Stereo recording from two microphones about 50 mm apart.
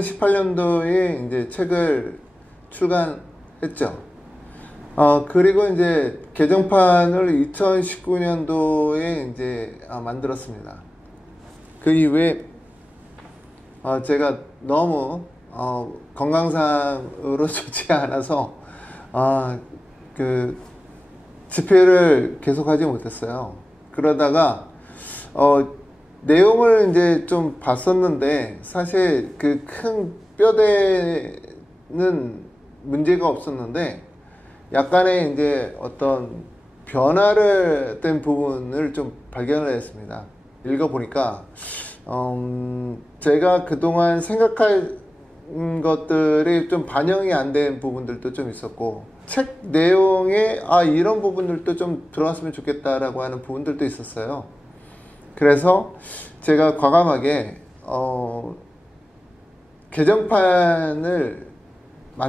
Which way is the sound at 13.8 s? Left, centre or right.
Left.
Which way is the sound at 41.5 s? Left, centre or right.
Left.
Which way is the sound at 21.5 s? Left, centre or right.
Left.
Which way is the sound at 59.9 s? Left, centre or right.
Left.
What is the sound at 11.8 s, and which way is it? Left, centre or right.
Speech, left.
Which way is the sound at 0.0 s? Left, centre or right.
Left.